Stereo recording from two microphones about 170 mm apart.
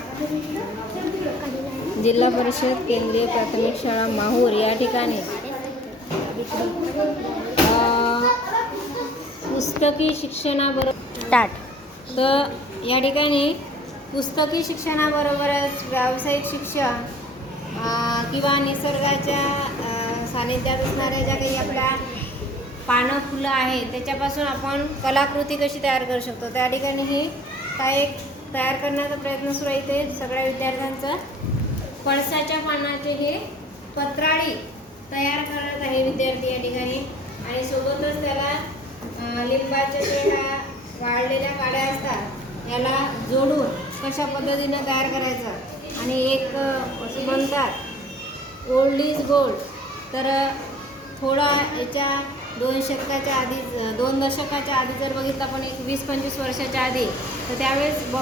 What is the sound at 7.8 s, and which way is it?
Child singing, 30° left (ahead or behind).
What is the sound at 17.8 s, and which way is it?
Female singing, 25° left (ahead or behind).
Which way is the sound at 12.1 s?
30° left (ahead or behind).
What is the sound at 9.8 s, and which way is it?
A woman's voice, 40° left (ahead or behind).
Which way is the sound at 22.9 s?
5° left (ahead or behind).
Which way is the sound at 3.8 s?
35° left (ahead or behind).